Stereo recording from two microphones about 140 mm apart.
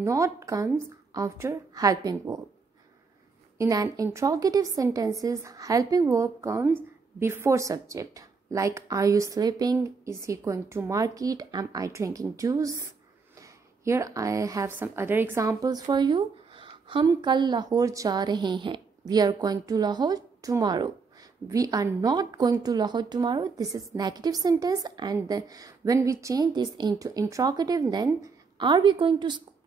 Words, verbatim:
not comes after helping verb. In an interrogative sentences, helping verb comes before subject. Like, are you sleeping? Is he going to market? Am I drinking juice? Here I have some other examples for you. हम कल लाहौर जा रहे हैं. We are going to Lahore tomorrow. We are not going to Lahore tomorrow. This is negative sentence, and then when we change this into interrogative, then are we going to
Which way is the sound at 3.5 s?
25° right (ahead or behind).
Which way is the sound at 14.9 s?
15° right (ahead or behind).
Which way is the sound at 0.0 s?
20° right (ahead or behind).